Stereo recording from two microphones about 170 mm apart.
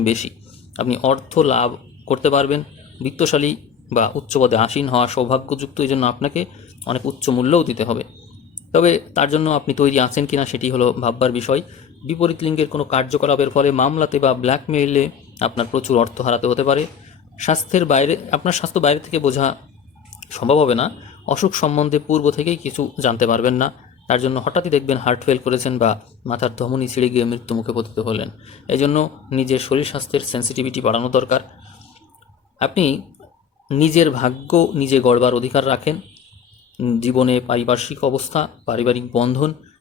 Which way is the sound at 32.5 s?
40° left (ahead or behind).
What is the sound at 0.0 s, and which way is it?
A man's voice, 40° left (ahead or behind).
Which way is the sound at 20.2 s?
40° left (ahead or behind).